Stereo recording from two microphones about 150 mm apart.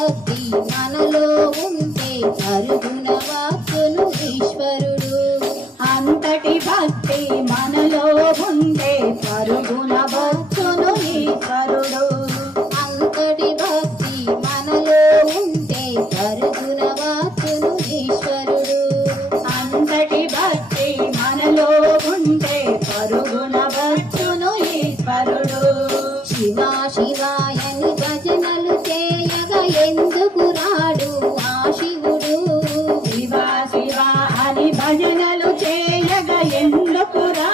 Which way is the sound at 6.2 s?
35° right (ahead or behind).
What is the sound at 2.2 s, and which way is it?
Music, 30° right (ahead or behind).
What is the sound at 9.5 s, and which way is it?
Music, 30° right (ahead or behind).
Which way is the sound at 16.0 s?
30° right (ahead or behind).